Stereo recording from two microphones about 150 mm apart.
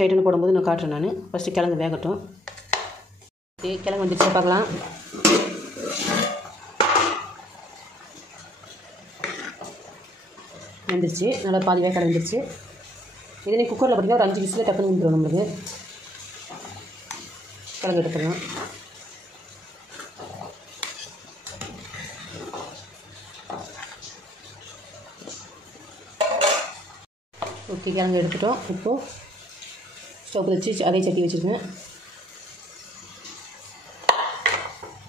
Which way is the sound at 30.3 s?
35° right (ahead or behind).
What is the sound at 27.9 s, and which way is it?
Speech, 25° right (ahead or behind).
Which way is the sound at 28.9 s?
35° right (ahead or behind).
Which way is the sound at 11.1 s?
20° right (ahead or behind).